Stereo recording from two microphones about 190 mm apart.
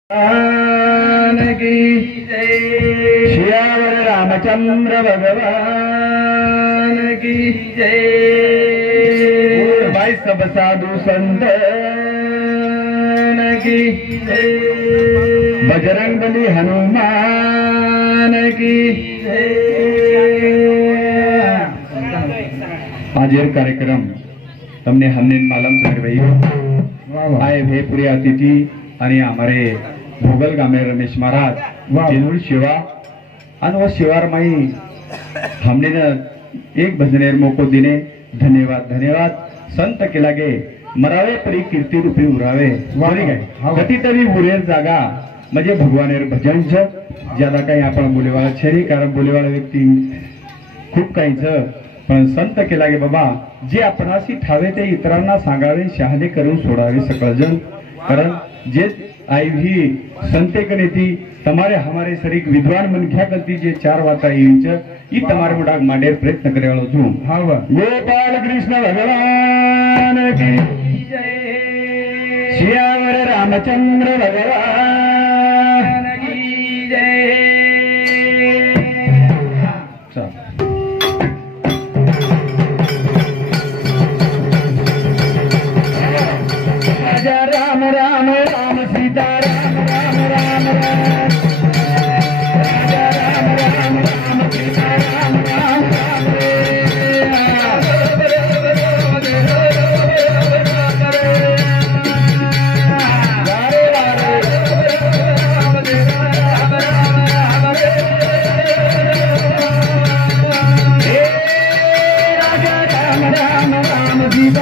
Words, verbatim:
श्यावर रामचंद्र भगवान की जय। भाई सब साधु संत की जय। बजरंगबली हनुमान की हाजिर कार्यक्रम तमने हमने मालूम करवाई आए भे पूरे अतिथि आणि हमारे भोगल गामे रमेश महाराज जिनूर शिवा और शिवार माई हमने न एक भजनेर मोको दिने धन्यवाद धन्यवाद संत के लागे मरावे परी कीर्ती रूपी उरावे वाली गए गति तरी बुरेर जागा म्हणजे भगवानेर भजन छ ज्यादा काही आपण बोलेवाळा छेरी कारण बोलेवाळा व्यक्ती खूप काही छ पण संत के लागे बाबा जे आपणासी ठावे ते इतरांना सांगावे शहाणे करून सोडावे सकळ जण कारण जे आई भी संते कने थी तमारे हमारे सरीक विद्वान मनख्या करती जे चार वाता इंच ई तमारे मुडाग मांडेर प्रयत्न करे वालो छु हां गोपाल कृष्ण भगवान की जय। श्यावर रामचंद्र भगवान की जय। राम राम राम सीता राम राम राम राम राजा राम राम राम सीता राम राम राम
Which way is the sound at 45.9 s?
50° left (ahead or behind).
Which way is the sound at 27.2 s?
50° left (ahead or behind).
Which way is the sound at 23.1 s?
50° left (ahead or behind).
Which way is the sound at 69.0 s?
50° left (ahead or behind).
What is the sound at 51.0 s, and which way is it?
A man's voice, 45° left (ahead or behind).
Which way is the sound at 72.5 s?
45° left (ahead or behind).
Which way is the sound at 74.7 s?
45° left (ahead or behind).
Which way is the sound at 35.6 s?
50° left (ahead or behind).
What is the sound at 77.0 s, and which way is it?
Music, 45° left (ahead or behind).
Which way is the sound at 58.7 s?
50° left (ahead or behind).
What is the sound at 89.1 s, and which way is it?
Music, 45° left (ahead or behind).